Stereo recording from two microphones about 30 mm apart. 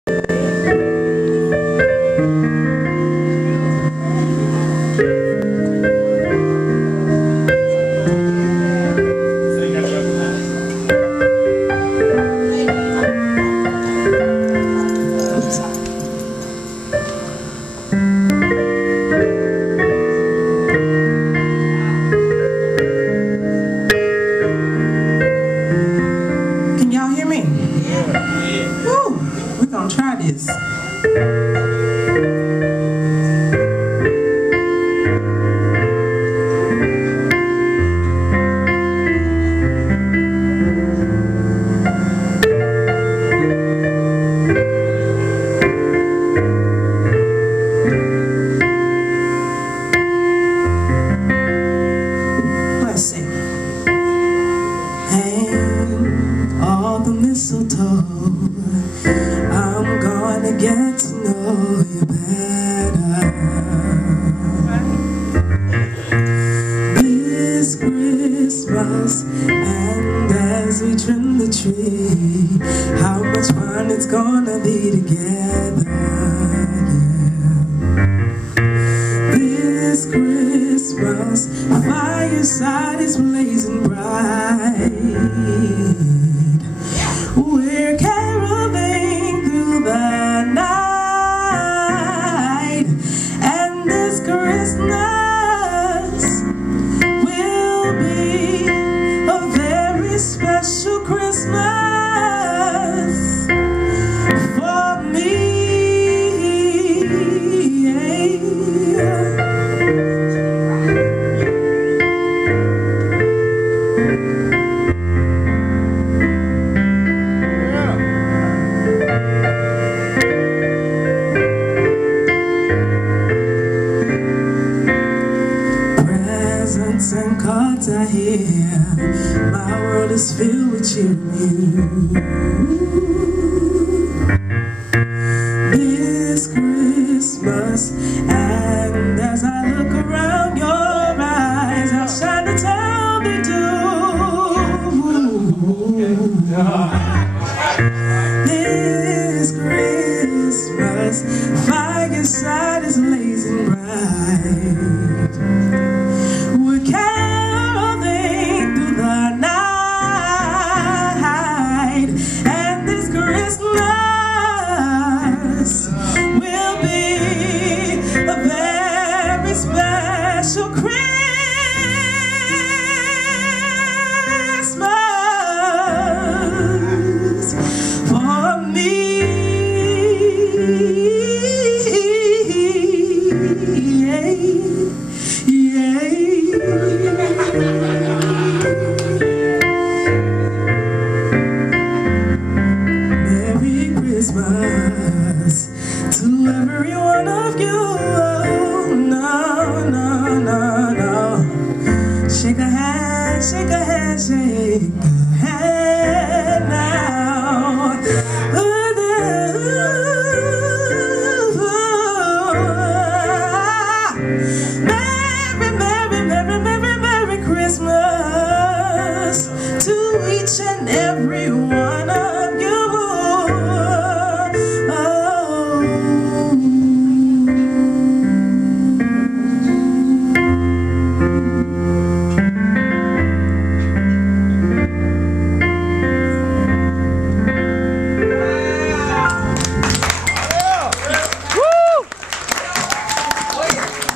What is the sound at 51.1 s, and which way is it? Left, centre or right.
Music, centre.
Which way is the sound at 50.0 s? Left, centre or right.
Centre.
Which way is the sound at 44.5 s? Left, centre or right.
Centre.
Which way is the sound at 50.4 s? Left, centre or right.
Centre.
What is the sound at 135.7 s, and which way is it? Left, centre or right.
Music, centre.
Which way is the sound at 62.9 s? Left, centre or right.
Centre.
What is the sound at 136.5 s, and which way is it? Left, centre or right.
Music, centre.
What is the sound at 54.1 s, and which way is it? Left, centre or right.
Music, centre.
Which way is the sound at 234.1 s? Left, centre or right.
Centre.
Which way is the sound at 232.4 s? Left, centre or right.
Centre.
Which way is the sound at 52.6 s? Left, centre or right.
Left.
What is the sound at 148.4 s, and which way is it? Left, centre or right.
Music, left.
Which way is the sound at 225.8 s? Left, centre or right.
Centre.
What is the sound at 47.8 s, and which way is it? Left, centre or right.
Music, centre.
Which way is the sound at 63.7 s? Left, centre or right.
Centre.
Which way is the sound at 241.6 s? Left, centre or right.
Centre.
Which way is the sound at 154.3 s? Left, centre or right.
Centre.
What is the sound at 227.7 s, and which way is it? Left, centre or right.
Music, left.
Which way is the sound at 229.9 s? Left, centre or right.
Left.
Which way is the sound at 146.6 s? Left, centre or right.
Left.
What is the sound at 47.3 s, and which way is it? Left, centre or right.
Music, centre.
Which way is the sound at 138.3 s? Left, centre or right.
Centre.